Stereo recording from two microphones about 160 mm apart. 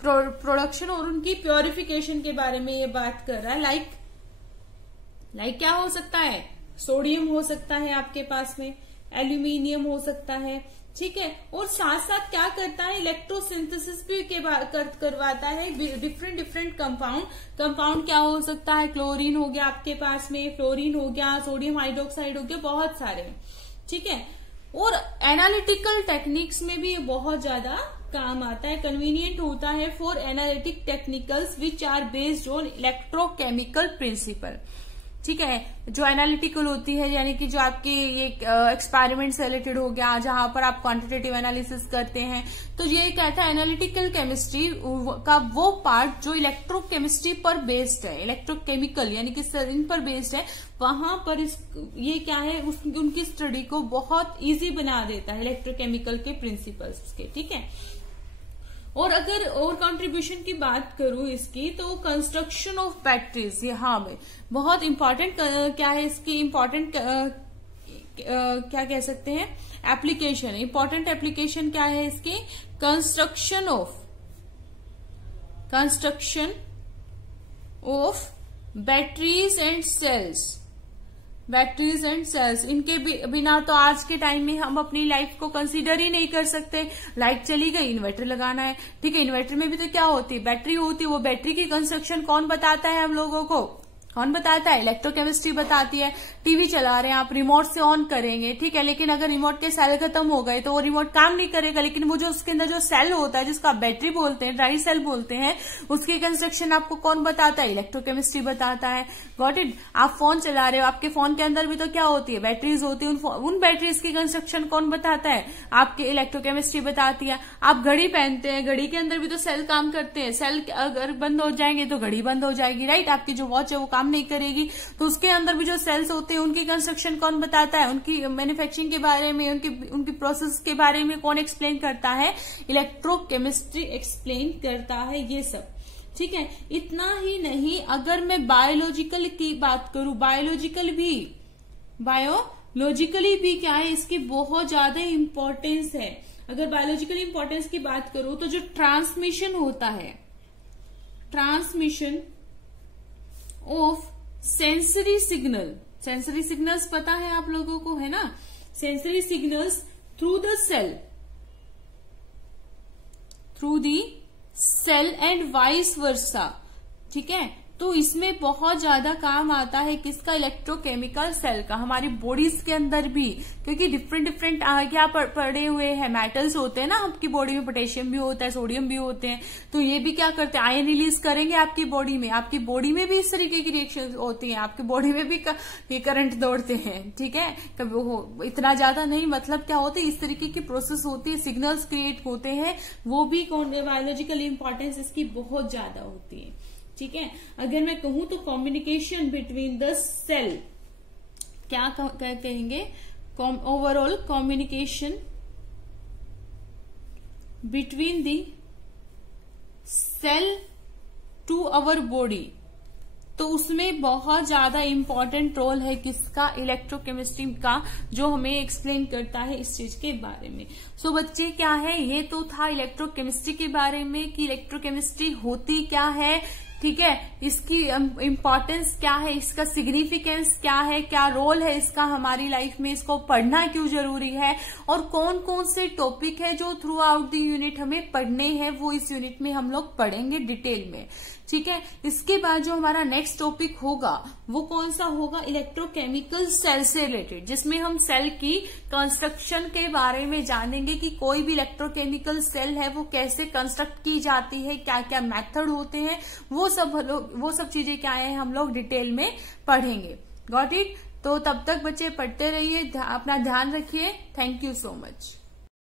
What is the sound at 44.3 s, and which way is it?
A woman's voice, 20° left (ahead or behind).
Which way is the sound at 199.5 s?
40° left (ahead or behind).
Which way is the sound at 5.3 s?
30° left (ahead or behind).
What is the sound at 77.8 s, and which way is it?
A woman's voice, 35° left (ahead or behind).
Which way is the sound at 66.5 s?
35° left (ahead or behind).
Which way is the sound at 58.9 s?
40° left (ahead or behind).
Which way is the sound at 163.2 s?
35° left (ahead or behind).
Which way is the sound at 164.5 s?
30° left (ahead or behind).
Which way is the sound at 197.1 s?
45° left (ahead or behind).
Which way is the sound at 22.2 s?
30° left (ahead or behind).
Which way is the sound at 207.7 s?
45° left (ahead or behind).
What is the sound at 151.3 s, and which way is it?
A woman's voice, 40° left (ahead or behind).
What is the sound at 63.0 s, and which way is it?
A woman's voice, 20° left (ahead or behind).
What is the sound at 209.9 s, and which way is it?
A woman's voice, 45° left (ahead or behind).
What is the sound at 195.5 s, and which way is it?
A woman's voice, 55° left (ahead or behind).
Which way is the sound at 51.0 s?
35° left (ahead or behind).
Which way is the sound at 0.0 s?
20° left (ahead or behind).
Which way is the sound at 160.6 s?
30° left (ahead or behind).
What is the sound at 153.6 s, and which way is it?
A woman's voice, 40° left (ahead or behind).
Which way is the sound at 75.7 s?
30° left (ahead or behind).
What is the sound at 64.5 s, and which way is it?
A woman's voice, 30° left (ahead or behind).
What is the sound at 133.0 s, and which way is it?
A woman's voice, 25° left (ahead or behind).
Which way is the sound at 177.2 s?
15° left (ahead or behind).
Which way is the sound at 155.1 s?
35° left (ahead or behind).